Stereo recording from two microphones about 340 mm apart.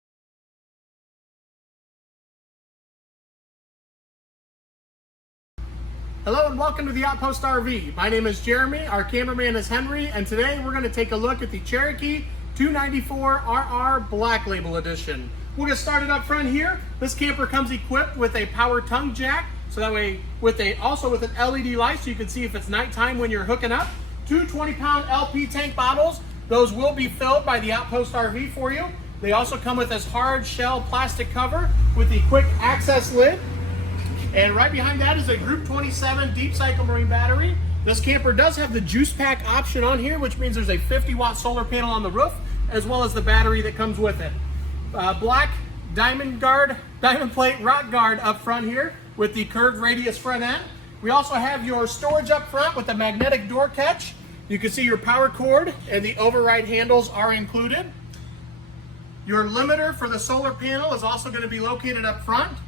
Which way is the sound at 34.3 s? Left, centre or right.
Right.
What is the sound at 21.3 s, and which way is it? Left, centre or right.
A woman's voice, centre.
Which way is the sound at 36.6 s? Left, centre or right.
Centre.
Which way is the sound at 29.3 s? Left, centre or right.
Centre.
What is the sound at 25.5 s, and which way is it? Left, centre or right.
A woman's voice, centre.